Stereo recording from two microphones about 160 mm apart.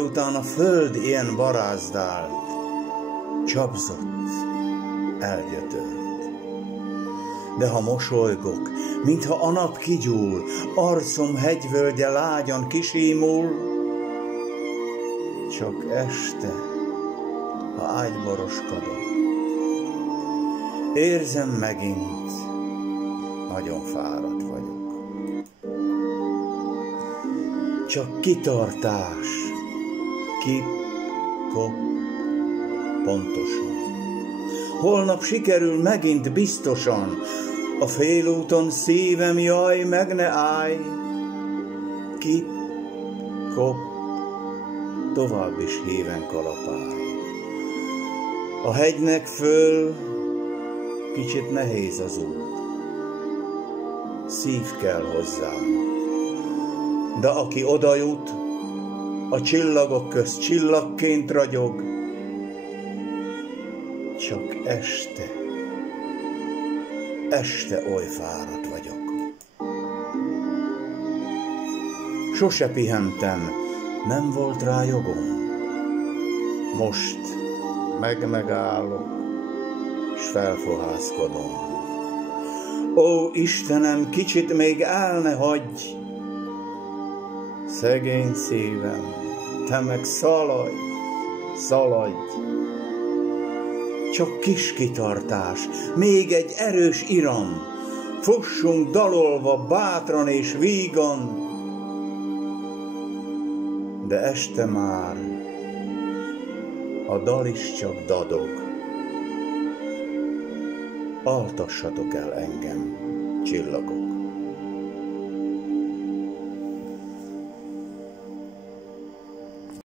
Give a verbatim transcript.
Után a föld ilyen barázdált, csapzott, elgyötört. De ha mosolygok, mintha a nap kigyúl, arcom hegyvölgye lágyan kisímul, csak este, ha ágyba roskadok, érzem megint, nagyon fáradt vagyok. Csak kitartás, kip, kop, pontosan. Holnap sikerül megint biztosan, a félúton szívem, jaj, meg ne állj. Kip, kop, tovább is híven kalapálj. A hegynek föl kicsit nehéz az út, szív kell hozzá, de aki oda jut, a csillagok közt csillagként ragyog, csak este, este oly fáradt vagyok. Sose pihentem, nem volt rá jogom, most meg megállok, s felfohászkodom. Ó, Istenem, kicsit még el ne hagyj, szegény szívem, te meg szaladj, szaladj. Csak kis kitartás, még egy erős iram, fussunk dalolva bátran és vígan, de este már a dal is csak dadog. Altassatok el engem, csillagok.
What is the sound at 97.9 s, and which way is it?
Music, 20° left (ahead or behind).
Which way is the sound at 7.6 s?
25° left (ahead or behind).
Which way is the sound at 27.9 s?
25° left (ahead or behind).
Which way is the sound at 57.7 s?
20° left (ahead or behind).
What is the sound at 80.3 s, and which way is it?
Speech, 15° left (ahead or behind).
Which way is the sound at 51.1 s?
20° left (ahead or behind).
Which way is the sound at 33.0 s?
20° left (ahead or behind).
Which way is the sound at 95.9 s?
20° left (ahead or behind).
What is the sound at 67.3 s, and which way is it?
Speech, 20° left (ahead or behind).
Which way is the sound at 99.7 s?
20° left (ahead or behind).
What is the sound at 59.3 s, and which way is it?
Speech, 20° left (ahead or behind).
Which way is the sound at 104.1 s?
20° left (ahead or behind).